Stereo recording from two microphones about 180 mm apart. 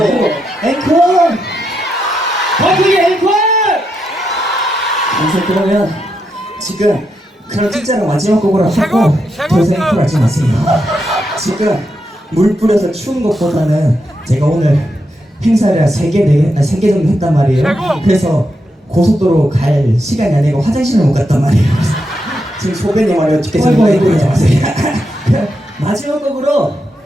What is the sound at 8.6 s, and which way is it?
Speech, centre (ahead or behind).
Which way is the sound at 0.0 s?
Centre (ahead or behind).